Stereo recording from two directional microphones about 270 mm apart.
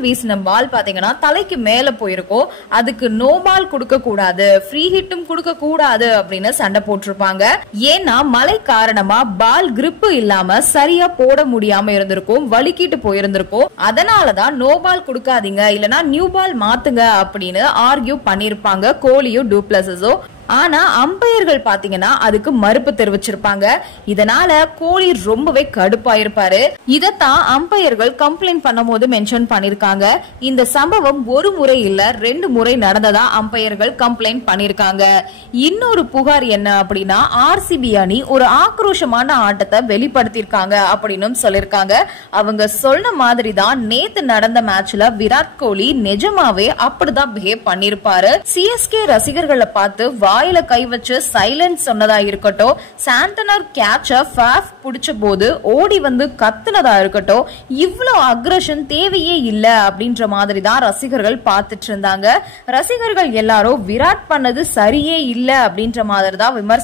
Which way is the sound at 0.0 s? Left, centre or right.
Centre.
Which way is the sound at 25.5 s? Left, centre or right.
Centre.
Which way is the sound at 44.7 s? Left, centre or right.
Centre.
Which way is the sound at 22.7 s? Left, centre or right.
Centre.